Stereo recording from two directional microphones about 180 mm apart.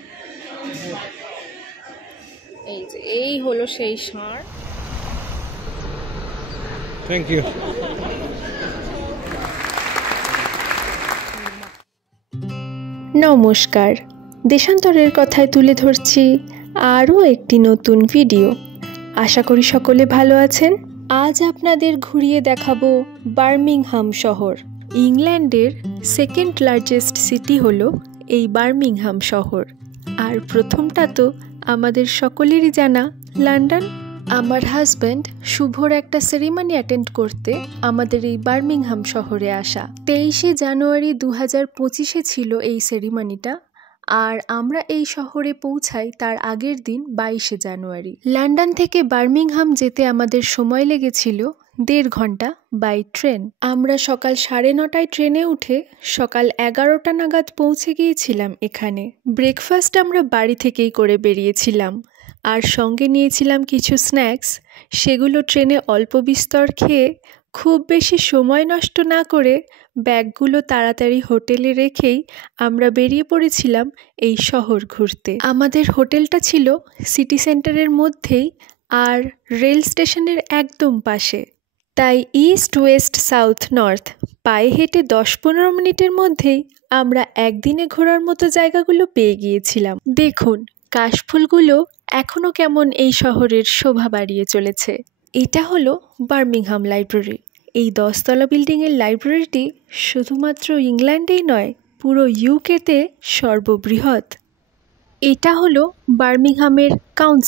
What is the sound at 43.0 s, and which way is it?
Speech, 25° right (ahead or behind).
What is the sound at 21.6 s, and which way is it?
A woman's voice, 30° right (ahead or behind).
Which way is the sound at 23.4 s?
35° right (ahead or behind).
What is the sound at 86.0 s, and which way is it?
Speech, 50° right (ahead or behind).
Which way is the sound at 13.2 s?
40° right (ahead or behind).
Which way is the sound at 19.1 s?
40° right (ahead or behind).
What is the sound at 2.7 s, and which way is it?
A child's voice, 25° left (ahead or behind).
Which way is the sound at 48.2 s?
40° right (ahead or behind).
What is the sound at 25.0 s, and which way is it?
Speech, 50° right (ahead or behind).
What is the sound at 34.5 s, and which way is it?
A woman's voice, 35° right (ahead or behind).